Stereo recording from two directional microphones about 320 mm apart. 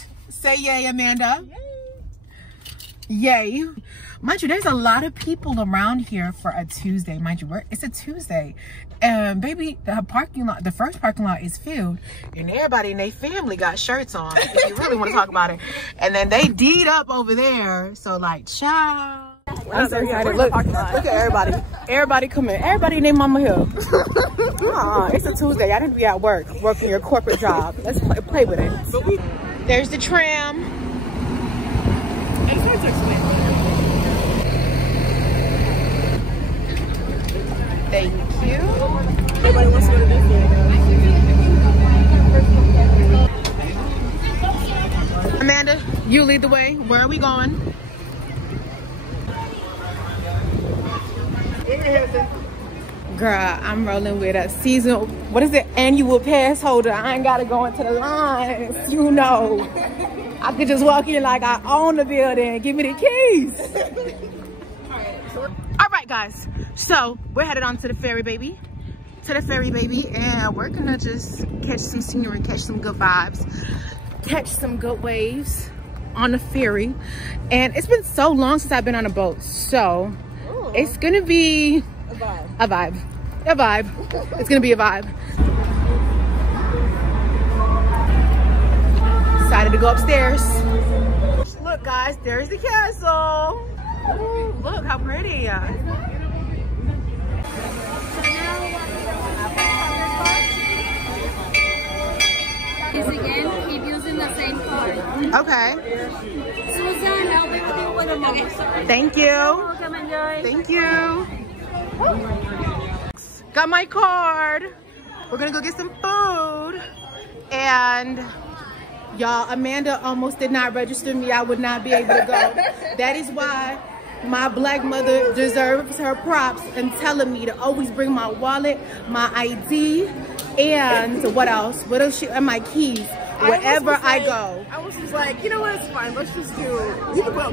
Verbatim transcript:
Say yay, Amanda. Yay. Yay. Mind you, there's a lot of people around here for a Tuesday. Mind you, we're, it's a Tuesday. And baby, the parking lot, the first parking lot is filled. And everybody in their family got shirts on, if you really want to talk about it. And then they D'd up over there. So like, ciao. I'm so excited. Look, look at everybody. Everybody coming. Everybody named Mama here. uh-uh, it's a Tuesday. I didn't be at work, working your corporate job. Let's play, play with it. There's the tram. Thank you. Everybody wants to go to Disney. Amanda, you lead the way. Where are we going? Girl, I'm rolling with a season, what is it, annual pass holder. I ain't gotta go into the lines, you know. I could just walk in like I own the building and give me the keys. All right, guys, so we're headed on to the ferry, baby. To the ferry, baby, and we're gonna just catch some scenery, catch some good vibes, catch some good waves on the ferry. And it's been so long since I've been on a boat, so Ooh. It's gonna be a vibe. A vibe. A vibe. It's gonna be a vibe. Decided to go upstairs. Look, guys, there's the castle. Ooh, look how pretty. This again, keep using the same card. Okay. Susan, I'll be with you in a moment. Thank you. Welcome, enjoy. Thank you. Got my card. We're gonna go get some food. And y'all, Amanda almost did not register me. I would not be able to go. That is why my black mother deserves her props and telling me to always bring my wallet, my I D, and what else? What else? She, and my keys wherever I, I go. I was just like, you know what? It's fine. Let's just do. You can put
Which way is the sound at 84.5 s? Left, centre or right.
Centre.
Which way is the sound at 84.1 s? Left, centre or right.
Right.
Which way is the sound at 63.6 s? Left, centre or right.
Centre.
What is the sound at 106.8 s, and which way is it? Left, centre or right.
Speech, left.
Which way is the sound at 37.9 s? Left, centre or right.
Centre.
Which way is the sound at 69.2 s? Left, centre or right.
Centre.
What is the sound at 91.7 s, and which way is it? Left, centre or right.
A woman's voice, centre.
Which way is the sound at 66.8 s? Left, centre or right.
Centre.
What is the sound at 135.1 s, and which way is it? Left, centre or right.
A woman's voice, centre.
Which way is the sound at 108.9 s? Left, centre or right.
Centre.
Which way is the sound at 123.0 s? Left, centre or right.
Centre.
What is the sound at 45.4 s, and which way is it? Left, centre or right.
Speech, centre.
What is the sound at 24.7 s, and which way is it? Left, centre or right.
Speech, centre.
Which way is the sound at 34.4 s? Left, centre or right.
Left.